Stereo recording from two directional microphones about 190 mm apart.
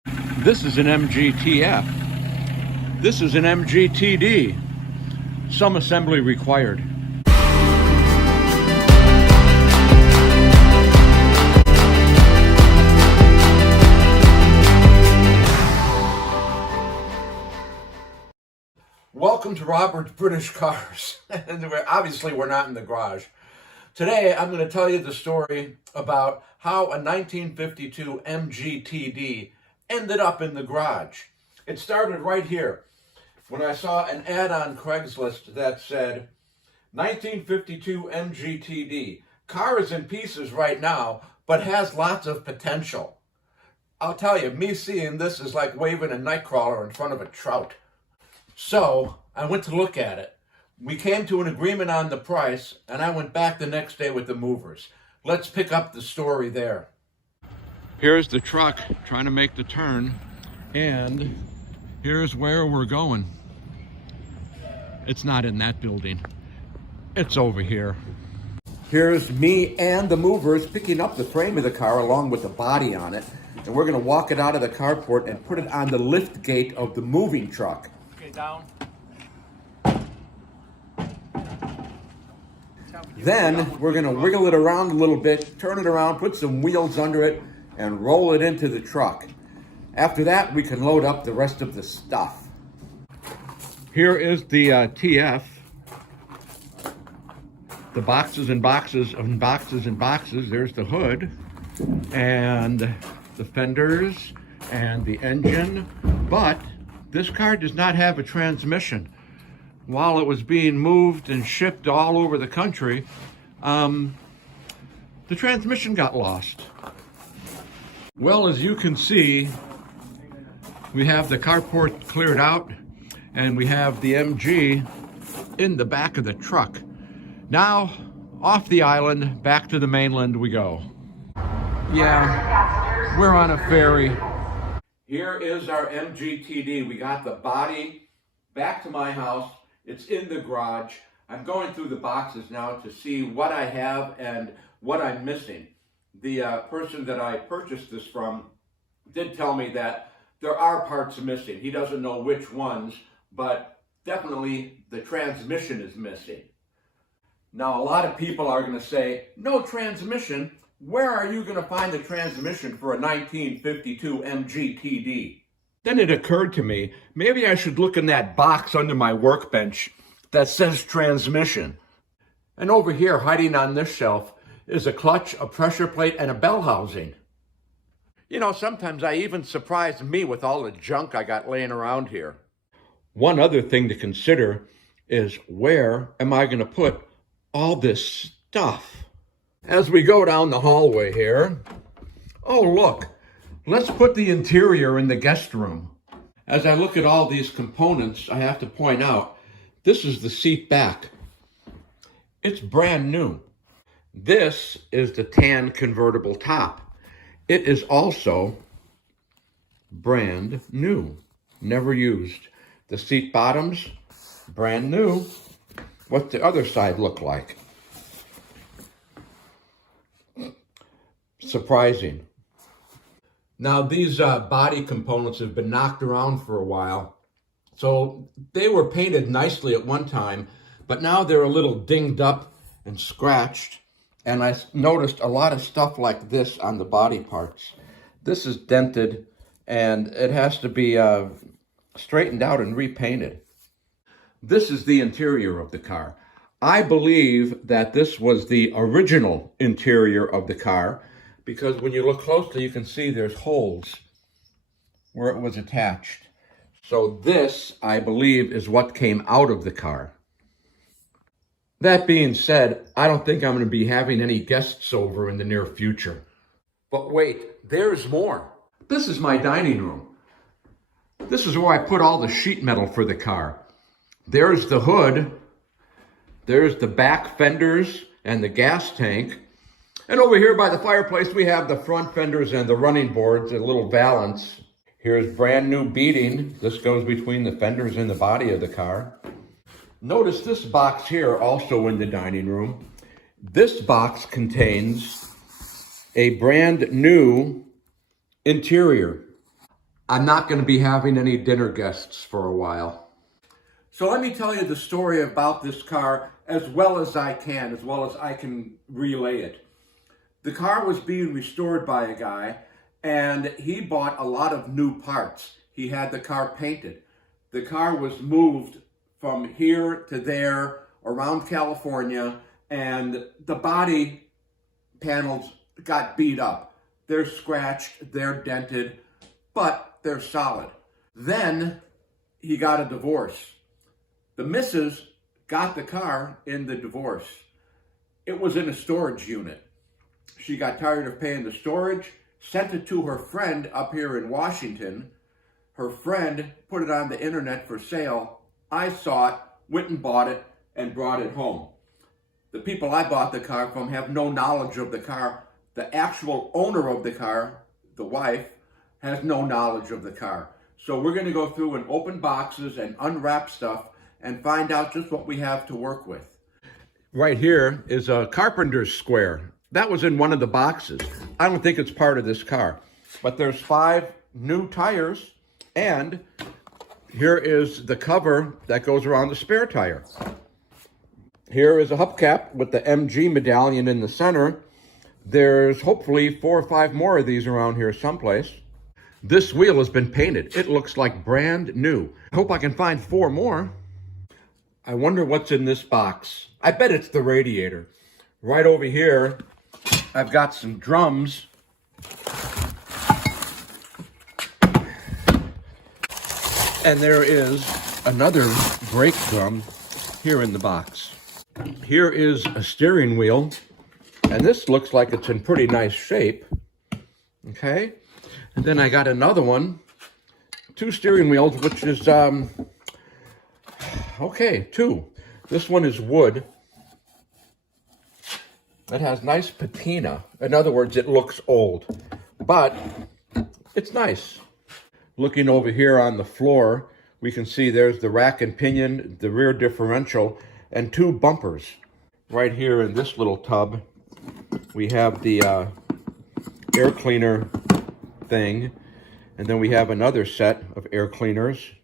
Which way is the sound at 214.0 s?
15° left (ahead or behind).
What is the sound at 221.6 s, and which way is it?
Speech, 15° left (ahead or behind).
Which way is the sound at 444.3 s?
15° left (ahead or behind).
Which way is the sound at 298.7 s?
20° left (ahead or behind).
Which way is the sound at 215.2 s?
30° left (ahead or behind).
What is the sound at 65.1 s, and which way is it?
Speech, 5° left (ahead or behind).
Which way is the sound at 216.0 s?
15° left (ahead or behind).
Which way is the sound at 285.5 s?
20° left (ahead or behind).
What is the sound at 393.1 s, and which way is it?
Speech, 55° left (ahead or behind).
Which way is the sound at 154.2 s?
10° left (ahead or behind).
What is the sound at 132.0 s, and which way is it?
Speech, 25° left (ahead or behind).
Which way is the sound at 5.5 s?
10° left (ahead or behind).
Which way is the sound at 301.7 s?
25° left (ahead or behind).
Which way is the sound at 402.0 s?
15° left (ahead or behind).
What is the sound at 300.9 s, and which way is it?
Speech, 10° right (ahead or behind).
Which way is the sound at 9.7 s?
Centre (ahead or behind).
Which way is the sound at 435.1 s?
20° left (ahead or behind).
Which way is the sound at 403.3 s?
15° left (ahead or behind).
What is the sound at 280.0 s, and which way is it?
Speech, 10° left (ahead or behind).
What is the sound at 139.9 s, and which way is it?
A man's voice, 5° left (ahead or behind).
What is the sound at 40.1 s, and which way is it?
Speech, centre (ahead or behind).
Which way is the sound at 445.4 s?
15° left (ahead or behind).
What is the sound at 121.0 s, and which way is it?
Speech, 15° left (ahead or behind).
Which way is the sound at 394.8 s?
15° left (ahead or behind).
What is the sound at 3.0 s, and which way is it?
Speech, centre (ahead or behind).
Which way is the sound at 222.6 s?
15° left (ahead or behind).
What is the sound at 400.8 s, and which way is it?
Speech, 5° left (ahead or behind).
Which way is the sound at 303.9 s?
15° left (ahead or behind).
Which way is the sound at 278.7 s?
15° left (ahead or behind).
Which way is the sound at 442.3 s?
5° left (ahead or behind).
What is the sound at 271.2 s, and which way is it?
Speech, 10° left (ahead or behind).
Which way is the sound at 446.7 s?
10° left (ahead or behind).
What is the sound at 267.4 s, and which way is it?
Speech, 10° right (ahead or behind).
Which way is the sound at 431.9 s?
Centre (ahead or behind).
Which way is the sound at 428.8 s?
15° left (ahead or behind).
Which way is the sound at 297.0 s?
60° left (ahead or behind).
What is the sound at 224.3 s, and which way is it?
Speech, 20° left (ahead or behind).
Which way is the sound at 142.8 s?
10° left (ahead or behind).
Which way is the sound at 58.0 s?
5° left (ahead or behind).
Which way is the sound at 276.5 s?
10° right (ahead or behind).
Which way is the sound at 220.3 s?
15° left (ahead or behind).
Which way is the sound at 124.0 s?
Centre (ahead or behind).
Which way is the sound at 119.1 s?
15° left (ahead or behind).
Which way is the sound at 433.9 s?
20° left (ahead or behind).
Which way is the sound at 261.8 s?
10° left (ahead or behind).